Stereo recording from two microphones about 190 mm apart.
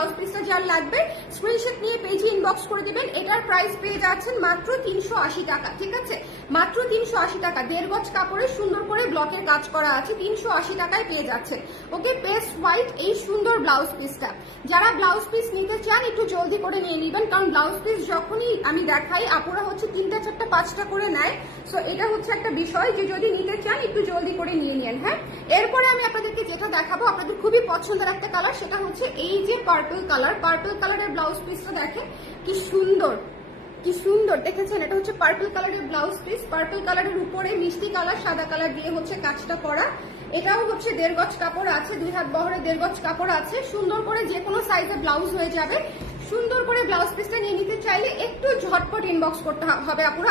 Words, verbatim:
Blouse পিসটা যার লাগবে স্ক্রিনশট নিয়ে পেজে ইনবক্স করে দিবেন। এটার প্রাইস পেয়ে যাচ্ছেন মাত্র তিনশো আশি টাকা, ঠিক আছে, মাত্র তিনশো আশি টাকা। দেড় গজ কাপড়ে সুন্দর করে ব্লকের কাজ করা আছে, তিনশো আশি টাকায় পেয়ে যাচ্ছেন। ওকে, পেস্ট হোয়াইট এই সুন্দর ব্লাউজ পিসটা, যারা ব্লাউজ পিস নিতে চান একটু জলদি করে নিয়ে নেবেন, কারণ ব্লাউজ পিস যখনই আমি দেখাই আপুরা হচ্ছে তিনটা চারটা পাঁচটা করে নেয়। সো এটা হচ্ছে একটা বিষয় যে যদি নিতে চান একটু জলদি করে নিয়ে নেন। হ্যাঁ, এরপরে আমি আপনাদেরকে যেটা দেখাবো আপনাদের খুবই পছন্দের একটা কালার, সেটা হচ্ছে এই যে পার্পল কালার। পার্পল কালারের ব্লাউজ পিসটা দেখেন কি সুন্দর, কি সুন্দর দেখেছেন। এটা হচ্ছে পার্পল কালারের ব্লাউজ পিস, পার্পল কালারের উপরে মিষ্টি কালার সাদা কালার দিয়ে হচ্ছে কাজটা করা। এটাও হচ্ছে দেড় গজ কাপড় আছে, দুই হাত বহরে দেড় গজ কাপড় আছে। সুন্দর করে যে কোনো সাইজের ব্লাউজ হয়ে যাবে। সুন্দর করে ব্লাউজ পিসটা নিয়ে নিতে চাইলে একটু ঝটপট ইনবক্স করতে হবে আপুরা।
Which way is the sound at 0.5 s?
25° left (ahead or behind).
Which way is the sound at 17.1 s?
25° left (ahead or behind).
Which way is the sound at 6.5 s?
25° left (ahead or behind).